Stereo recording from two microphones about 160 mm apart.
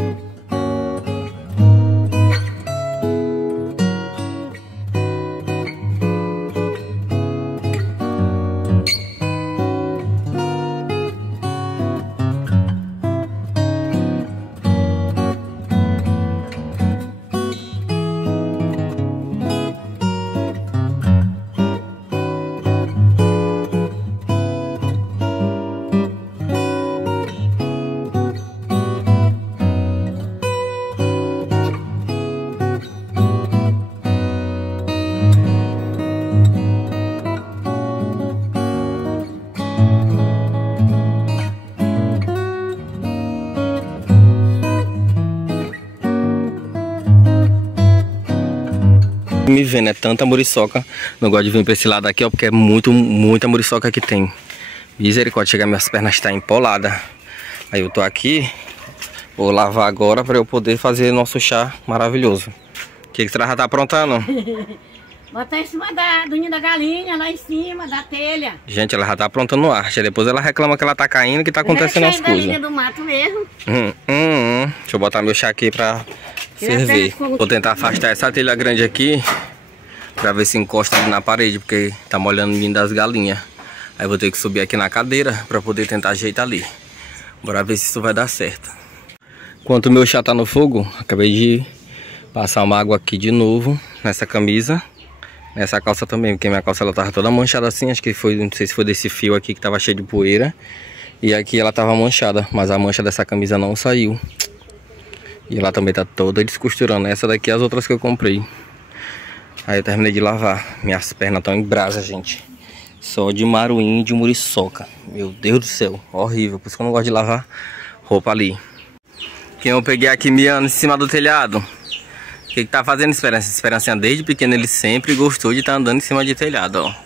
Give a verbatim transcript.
Me vendo, é tanta muriçoca. Não gosto de vir pra esse lado aqui, ó, porque é muito, muita muriçoca que tem. Misericórdia, chega, minhas pernas estão empoladas. Aí eu tô aqui, vou lavar agora pra eu poder fazer nosso chá maravilhoso. O que que você já tá aprontando? Botar em cima da do ninho da galinha, lá em cima da telha. Gente, ela já tá aprontando arte. Depois ela reclama que ela tá caindo, que tá acontecendo as coisas. Da do mato mesmo. Hum, hum, hum. Deixa eu botar meu chá aqui pra servir. Vou tentar afastar essa telha grande aqui pra ver se encosta ali na parede, porque tá molhando o ninho das galinhas. Aí vou ter que subir aqui na cadeira pra poder tentar ajeitar ali. Bora ver se isso vai dar certo. Enquanto o meu chá tá no fogo, acabei de passar uma água aqui de novo nessa camisa. Nessa calça também, porque minha calça ela tava toda manchada assim. Acho que foi, não sei se foi desse fio aqui que tava cheio de poeira. E aqui ela tava manchada, mas a mancha dessa camisa não saiu. E ela também tá toda descosturando. Essa daqui é as outras que eu comprei. Aí eu terminei de lavar. Minhas pernas estão em brasa, gente. Só de maruim e de muriçoca. Meu Deus do céu, horrível. Por isso que eu não gosto de lavar roupa ali. Quem eu peguei aqui miando em cima do telhado? O que que tá fazendo Esperança? Esperança desde pequeno ele sempre gostou de estar tá andando em cima de telhado, ó.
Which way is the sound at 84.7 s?
5° left (ahead or behind).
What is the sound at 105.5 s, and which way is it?
Speech, 25° left (ahead or behind).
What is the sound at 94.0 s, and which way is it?
Speech, 10° left (ahead or behind).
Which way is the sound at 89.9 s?
35° left (ahead or behind).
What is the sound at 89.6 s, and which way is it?
Speech, 20° left (ahead or behind).